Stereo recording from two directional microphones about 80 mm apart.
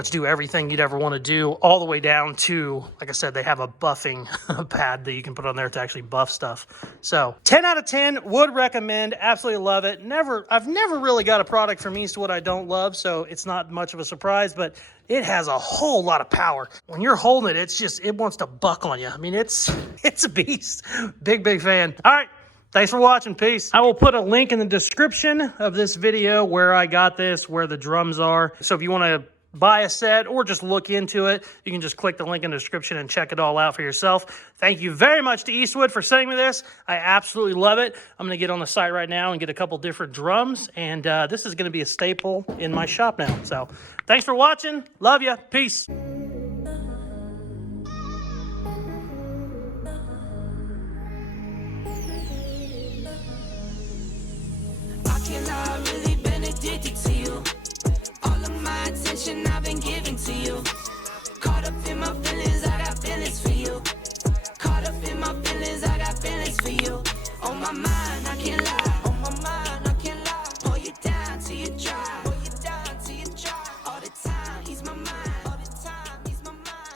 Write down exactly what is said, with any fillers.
Let's do everything you'd ever want to do, all the way down to, like I said, they have a buffing pad that you can put on there to actually buff stuff. So ten out of ten, would recommend, absolutely love it. Never, I've never really got a product from Eastwood I don't love, so it's not much of a surprise, but it has a whole lot of power. When you're holding it, it's just, it wants to buck on you. I mean, it's, it's a beast. Big, big fan. All right. Thanks for watching. Peace. I will put a link in the description of this video where I got this, where the drums are. So if you want to buy a set or just look into it, you can just click the link in the description and check it all out for yourself. Thank you very much to Eastwood for sending me this. I absolutely love it. I'm going to get on the site right now and get a couple different drums, and uh, this is going to be a staple in my shop now. So thanks for watching. Love you. Peace. I've really been addicted to you. All of my attention I've been giving to you. Caught up in my feelings, I got feelings for you. Caught up in my feelings, I got feelings for you. On my mind, I can't lie. On my mind, I can't lie. Pull you down till you dry. Pull you down till you dry. All the time, ease my mind.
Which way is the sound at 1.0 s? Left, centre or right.
Left.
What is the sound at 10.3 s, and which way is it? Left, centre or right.
Speech, left.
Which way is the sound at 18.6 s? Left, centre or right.
Left.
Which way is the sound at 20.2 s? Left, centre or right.
Left.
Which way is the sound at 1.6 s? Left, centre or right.
Left.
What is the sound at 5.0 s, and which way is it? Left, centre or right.
Speech, left.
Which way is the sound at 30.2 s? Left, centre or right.
Left.